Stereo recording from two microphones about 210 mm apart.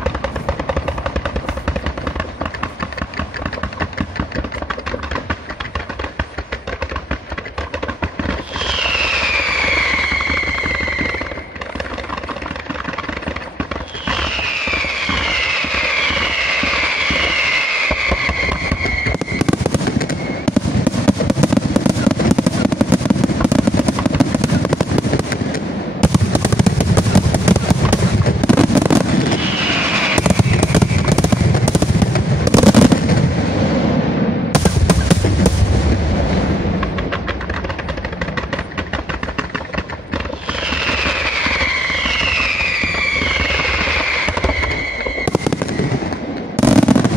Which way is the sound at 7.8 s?
5° right (ahead or behind).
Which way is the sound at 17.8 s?
Centre (ahead or behind).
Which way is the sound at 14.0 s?
Centre (ahead or behind).